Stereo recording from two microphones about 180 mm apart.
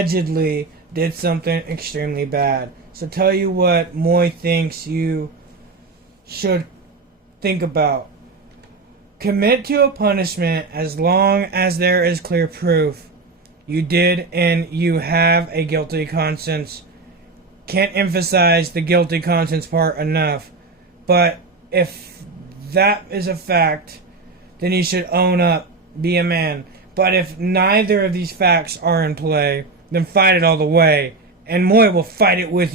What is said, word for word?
allegedly did something extremely bad. So tell you what Moy thinks you should think about. Commit to a punishment as long as there is clear proof you did and you have a guilty conscience. Can't emphasize the guilty conscience part enough. But if that is a fact, then you should own up, be a man. But if neither of these facts are in play, then fight it all the way, and Moy will fight it with you.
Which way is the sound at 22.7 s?
60° right (ahead or behind).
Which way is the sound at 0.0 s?
55° right (ahead or behind).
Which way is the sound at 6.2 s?
60° right (ahead or behind).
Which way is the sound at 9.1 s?
55° right (ahead or behind).